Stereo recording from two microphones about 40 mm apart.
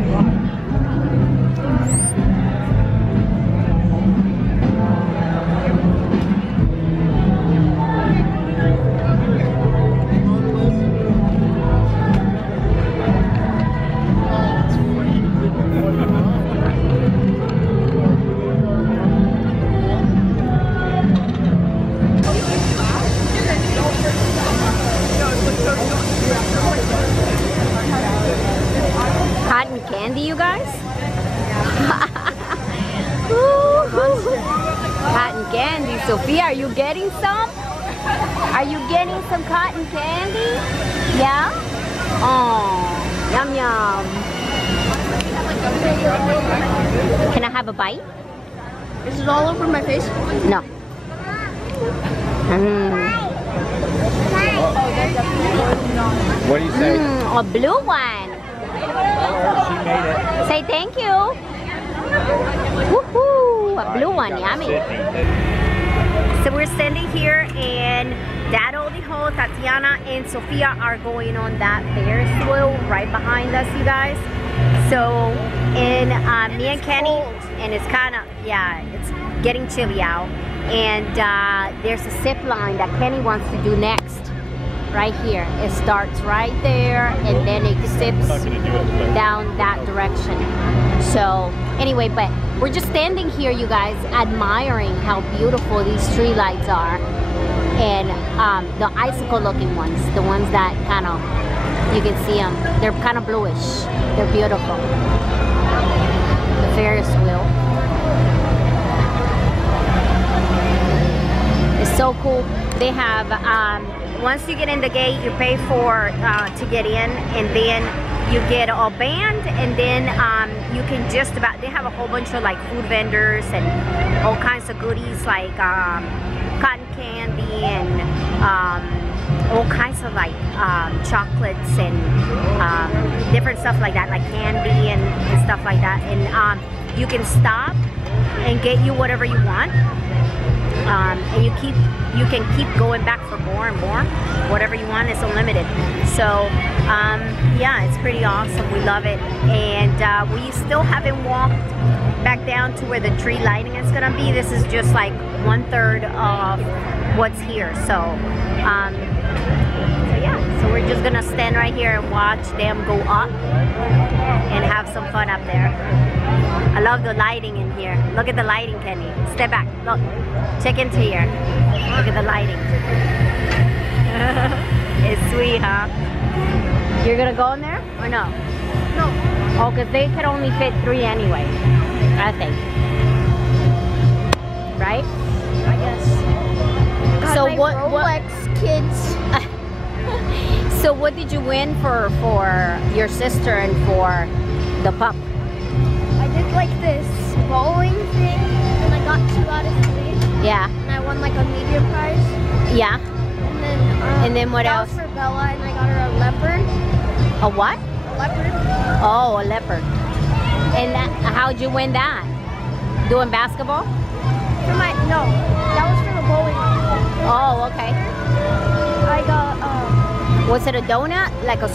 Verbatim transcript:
Cotton candy, you guys? Cotton candy. Sophia, are you getting some? Are you getting some cotton candy? Yeah? Oh, yum yum. Can I have a bite? Is it all over my face? No. Mm. What do you say? Mm, a blue one. She made it. Say thank you. Woohoo! A blue one, yummy. So we're standing here and Dad Olijo, Tatiana, and Sophia are going on that Ferris wheel right behind us, you guys. So, and uh, me and Kenny, and it's kind of, yeah, it's getting chilly out. And uh, there's a zip line that Kenny wants to do next. Right here. It starts right there and then it zips down that direction. So anyway, but we're just standing here, you guys, admiring how beautiful these tree lights are. And um, the icicle looking ones, the ones that kind of, you can see them, they're kind of bluish. They're beautiful. The Ferris wheel. It's so cool. They have, um, once you get in the gate, you pay for uh, to get in, and then you get a band, and then um, you can just about, they have a whole bunch of like food vendors and all kinds of goodies like um, cotton candy and um, all kinds of like um, chocolates and um, different stuff like that, like candy and, and stuff like that. And um, you can stop and get you whatever you want. Um, and you keep you can keep going back for more and more. Whatever you want is unlimited. So um, yeah, it's pretty awesome. We love it, and uh, we still haven't walked back down to where the tree lighting is gonna be. This is just like one third of what's here. So um, so yeah, so we're just gonna stand right here and watch them go up and have some fun up there. I love the lighting in here. Look at the lighting, Kenny. Step back. Look. Check into here. Look at the lighting. It's sweet, huh? You're gonna go in there or no? No. Oh, because they could only fit three anyway, I think. Right? I guess. God, so my what? Rolex what? Kids. So what did you win for for your sister and for the pup? I did like this bowling thing, and I got two out of three. Yeah. And I won like a medium prize. Yeah. And then. Um, and then what that else? Was for Bella, and I got her a leopard. A what? A leopard. Oh, a leopard. And that, how'd you win that? Doing basketball? For my no, that was for the bowling. Oh, okay. I got. Um, was it a donut, like a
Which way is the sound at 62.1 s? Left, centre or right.
Centre.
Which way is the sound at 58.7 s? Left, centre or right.
Centre.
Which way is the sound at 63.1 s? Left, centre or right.
Centre.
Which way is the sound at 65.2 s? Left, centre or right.
Centre.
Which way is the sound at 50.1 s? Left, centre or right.
Centre.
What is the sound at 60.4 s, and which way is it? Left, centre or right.
Speech, centre.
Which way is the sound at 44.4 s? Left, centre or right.
Centre.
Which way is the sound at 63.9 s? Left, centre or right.
Centre.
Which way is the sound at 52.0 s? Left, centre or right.
Centre.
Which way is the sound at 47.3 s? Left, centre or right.
Left.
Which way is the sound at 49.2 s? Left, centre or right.
Centre.